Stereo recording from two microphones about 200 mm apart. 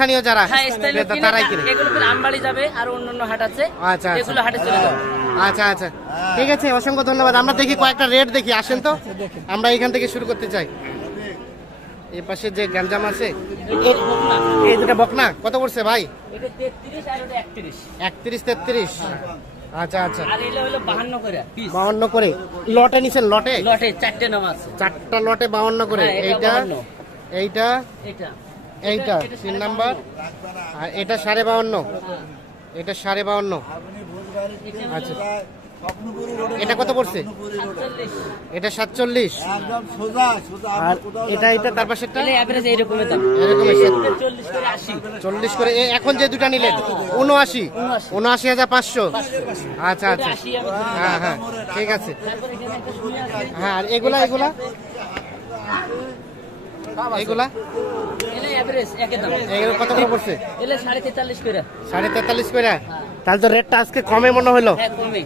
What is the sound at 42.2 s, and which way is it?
A man's voice, 45° left (ahead or behind).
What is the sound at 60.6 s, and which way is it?
Speech, 45° left (ahead or behind).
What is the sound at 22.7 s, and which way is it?
A man's voice, 30° left (ahead or behind).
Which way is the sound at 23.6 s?
50° left (ahead or behind).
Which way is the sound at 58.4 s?
50° left (ahead or behind).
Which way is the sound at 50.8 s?
Centre (ahead or behind).